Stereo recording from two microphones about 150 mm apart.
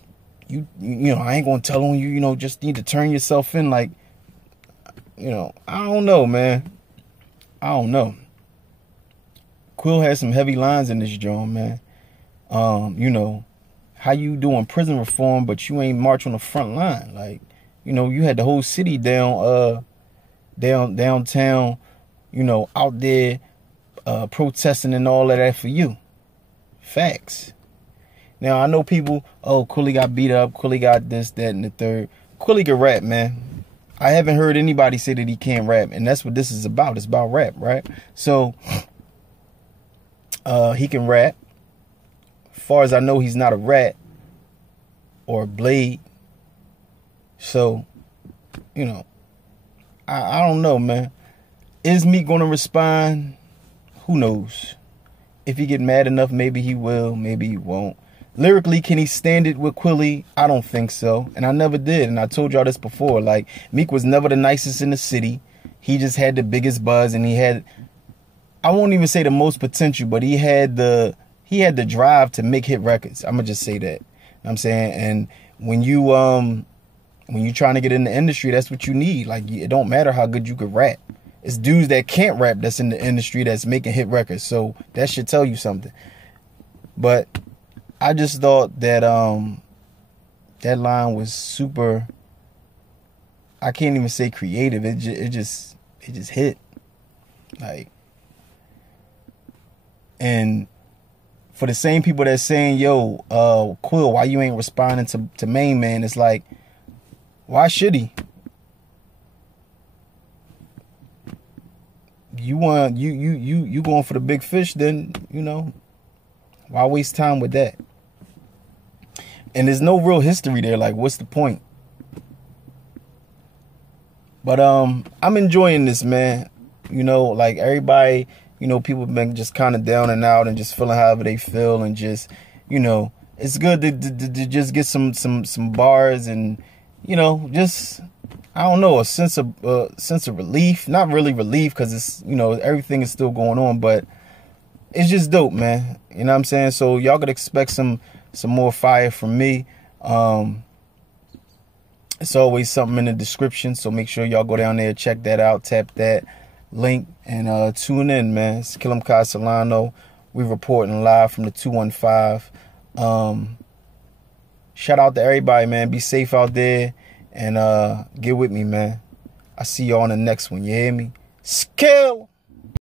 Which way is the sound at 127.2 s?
Centre (ahead or behind).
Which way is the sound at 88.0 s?
Centre (ahead or behind).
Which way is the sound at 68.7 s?
5° left (ahead or behind).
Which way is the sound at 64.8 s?
5° left (ahead or behind).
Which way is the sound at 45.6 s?
5° left (ahead or behind).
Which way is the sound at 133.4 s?
Centre (ahead or behind).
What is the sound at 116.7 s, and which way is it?
Speech, centre (ahead or behind).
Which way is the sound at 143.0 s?
Centre (ahead or behind).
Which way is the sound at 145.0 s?
Centre (ahead or behind).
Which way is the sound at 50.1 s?
5° left (ahead or behind).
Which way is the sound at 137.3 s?
Centre (ahead or behind).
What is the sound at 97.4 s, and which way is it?
Speech, centre (ahead or behind).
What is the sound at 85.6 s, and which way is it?
Speech, 25° right (ahead or behind).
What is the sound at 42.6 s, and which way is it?
Speech, 5° left (ahead or behind).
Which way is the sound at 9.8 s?
10° left (ahead or behind).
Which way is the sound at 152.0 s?
Centre (ahead or behind).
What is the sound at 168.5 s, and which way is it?
A man's voice, 25° right (ahead or behind).